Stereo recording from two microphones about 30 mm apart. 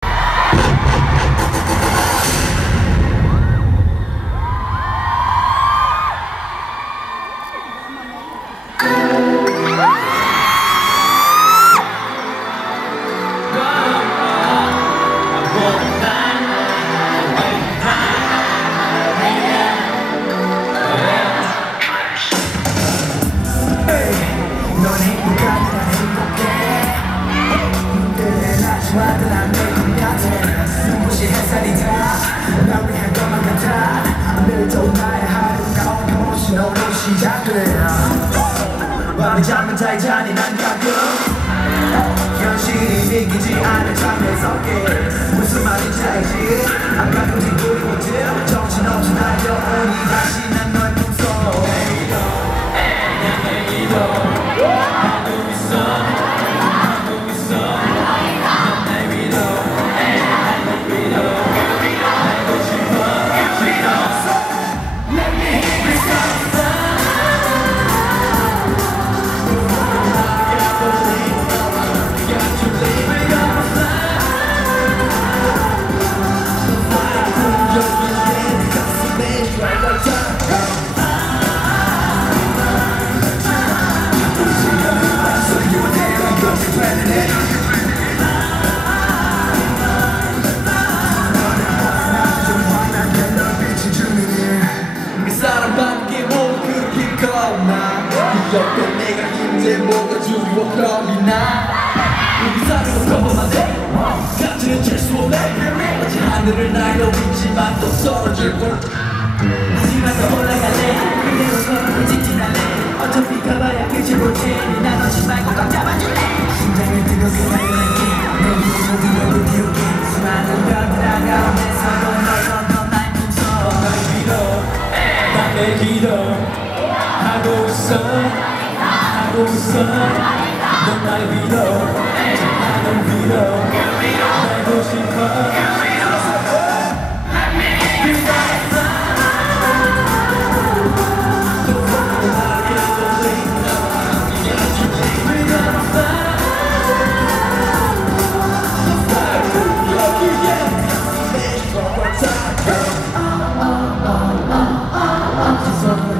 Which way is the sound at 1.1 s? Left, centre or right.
Centre.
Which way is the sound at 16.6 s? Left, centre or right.
Centre.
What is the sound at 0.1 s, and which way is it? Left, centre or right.
Crowd, right.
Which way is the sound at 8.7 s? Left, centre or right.
Centre.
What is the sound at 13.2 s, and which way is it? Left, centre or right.
Music, centre.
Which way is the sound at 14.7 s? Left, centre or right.
Right.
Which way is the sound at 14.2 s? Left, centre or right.
Centre.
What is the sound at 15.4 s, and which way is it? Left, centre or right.
Music, centre.